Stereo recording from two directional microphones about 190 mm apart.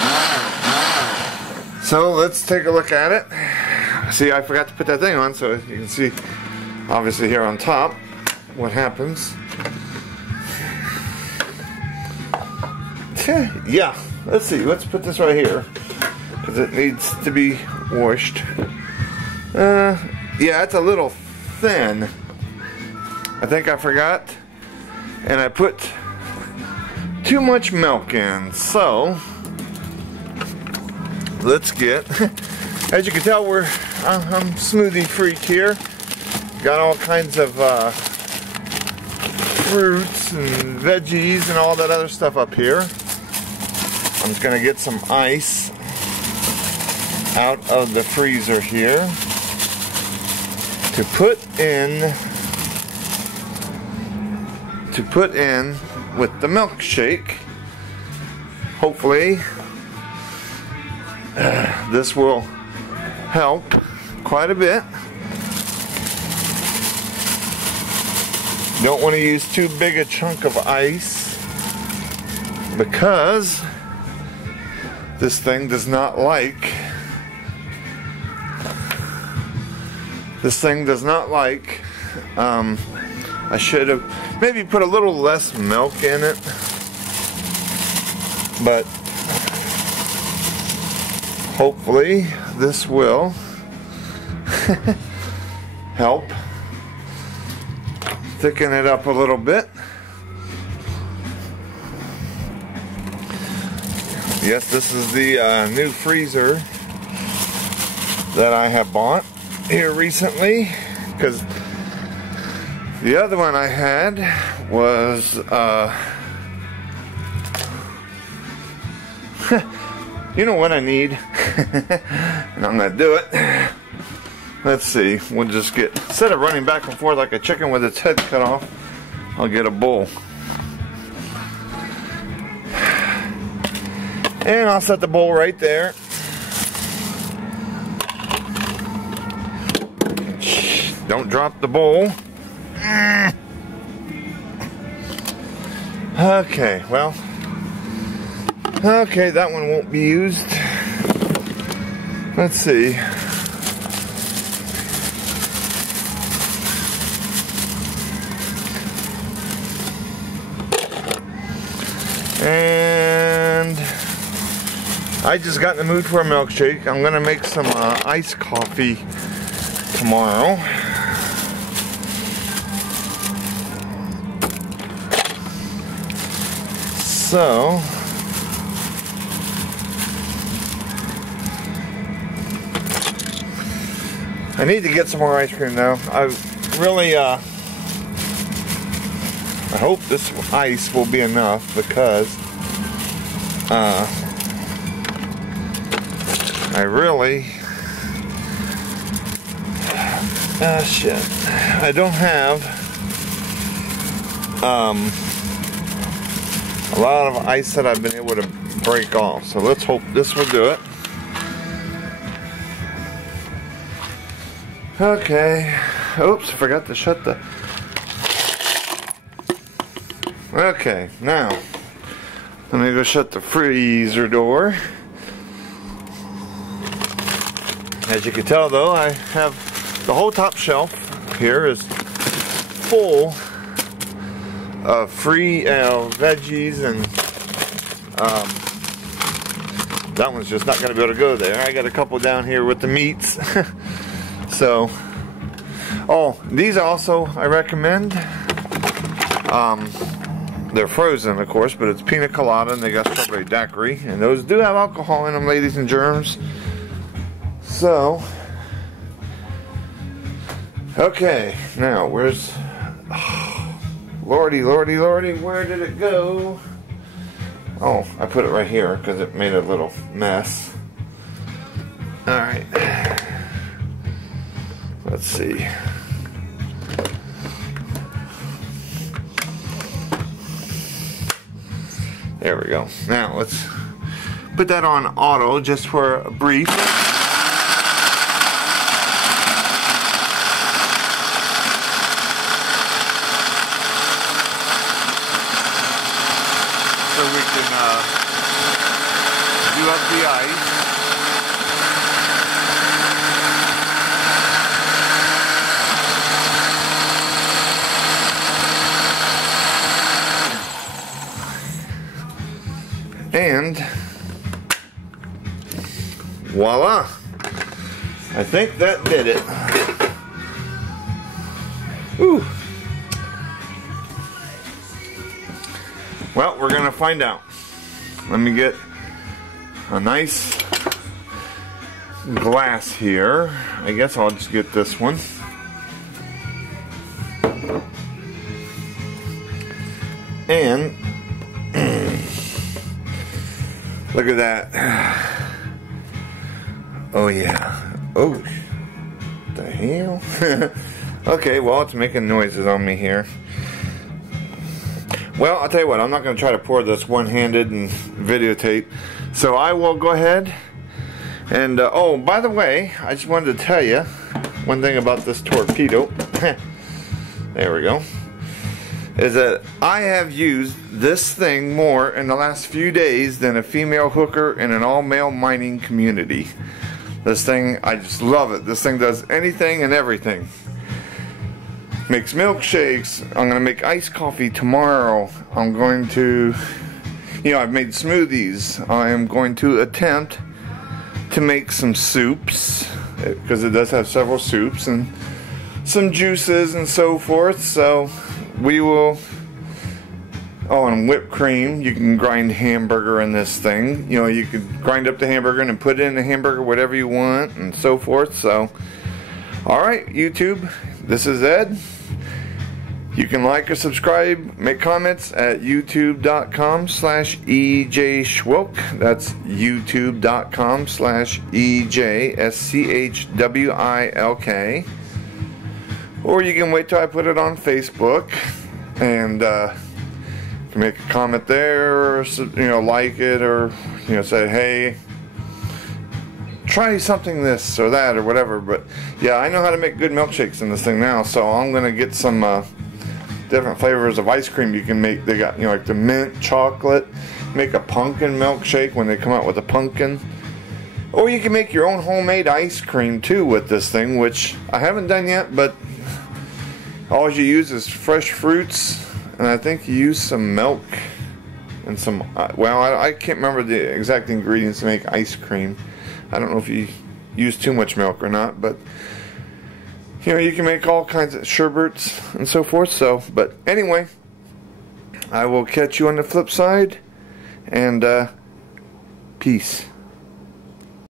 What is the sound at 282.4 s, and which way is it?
Speech, 15° right (ahead or behind).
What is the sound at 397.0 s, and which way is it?
Speech, 25° right (ahead or behind).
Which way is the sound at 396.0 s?
10° right (ahead or behind).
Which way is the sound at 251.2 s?
35° right (ahead or behind).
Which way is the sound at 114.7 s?
30° right (ahead or behind).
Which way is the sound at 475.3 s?
30° right (ahead or behind).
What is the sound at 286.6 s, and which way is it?
Blender, centre (ahead or behind).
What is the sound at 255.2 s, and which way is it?
Speech, 25° right (ahead or behind).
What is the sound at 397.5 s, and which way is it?
Speech, 10° right (ahead or behind).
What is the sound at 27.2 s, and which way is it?
Speech, 10° right (ahead or behind).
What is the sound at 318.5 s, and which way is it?
Speech, 10° right (ahead or behind).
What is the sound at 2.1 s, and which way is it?
Speech, 5° right (ahead or behind).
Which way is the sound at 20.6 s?
30° right (ahead or behind).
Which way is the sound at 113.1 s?
25° right (ahead or behind).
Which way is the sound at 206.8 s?
5° right (ahead or behind).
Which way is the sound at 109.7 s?
45° right (ahead or behind).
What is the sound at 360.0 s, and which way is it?
Speech, 30° right (ahead or behind).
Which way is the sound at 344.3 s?
10° right (ahead or behind).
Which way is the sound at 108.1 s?
10° right (ahead or behind).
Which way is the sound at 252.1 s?
10° right (ahead or behind).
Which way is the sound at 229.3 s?
25° right (ahead or behind).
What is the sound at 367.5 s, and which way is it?
Speech, 10° right (ahead or behind).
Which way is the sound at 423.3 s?
30° right (ahead or behind).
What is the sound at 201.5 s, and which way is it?
Speech, 35° right (ahead or behind).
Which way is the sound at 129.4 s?
15° right (ahead or behind).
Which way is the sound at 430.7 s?
25° right (ahead or behind).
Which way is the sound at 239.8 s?
5° right (ahead or behind).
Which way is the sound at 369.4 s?
25° right (ahead or behind).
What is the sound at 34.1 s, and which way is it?
Speech, 70° right (ahead or behind).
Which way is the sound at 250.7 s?
45° right (ahead or behind).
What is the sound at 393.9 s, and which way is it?
Speech, 25° right (ahead or behind).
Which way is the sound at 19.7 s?
10° right (ahead or behind).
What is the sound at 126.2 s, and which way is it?
Speech, 25° right (ahead or behind).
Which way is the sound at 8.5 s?
25° right (ahead or behind).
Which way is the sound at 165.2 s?
20° right (ahead or behind).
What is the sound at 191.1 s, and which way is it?
Speech, 35° right (ahead or behind).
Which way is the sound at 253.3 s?
25° right (ahead or behind).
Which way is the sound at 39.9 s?
10° right (ahead or behind).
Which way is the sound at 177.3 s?
25° right (ahead or behind).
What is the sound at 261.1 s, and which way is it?
Speech, 10° right (ahead or behind).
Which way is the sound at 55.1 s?
30° right (ahead or behind).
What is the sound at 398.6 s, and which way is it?
Speech, 40° right (ahead or behind).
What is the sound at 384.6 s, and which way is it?
Speech, 30° right (ahead or behind).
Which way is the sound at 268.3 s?
10° right (ahead or behind).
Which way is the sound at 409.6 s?
35° right (ahead or behind).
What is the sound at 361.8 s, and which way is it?
Speech, 40° right (ahead or behind).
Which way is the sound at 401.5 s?
10° right (ahead or behind).